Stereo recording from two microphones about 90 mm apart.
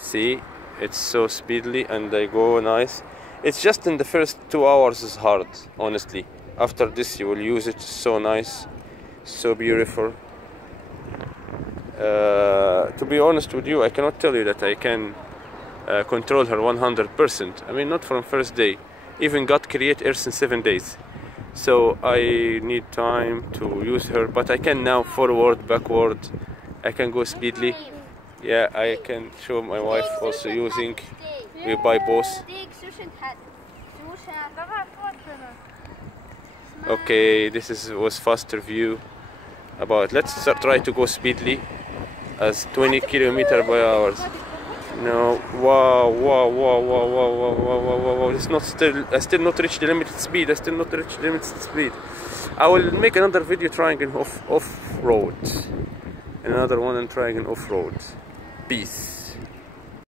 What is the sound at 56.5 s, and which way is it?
Speech, 35° right (ahead or behind).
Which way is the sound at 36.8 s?
Centre (ahead or behind).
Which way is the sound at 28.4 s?
Centre (ahead or behind).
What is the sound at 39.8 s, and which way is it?
Speech, 10° left (ahead or behind).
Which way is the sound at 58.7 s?
20° right (ahead or behind).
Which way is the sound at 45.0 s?
20° right (ahead or behind).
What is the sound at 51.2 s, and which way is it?
Speech, 30° right (ahead or behind).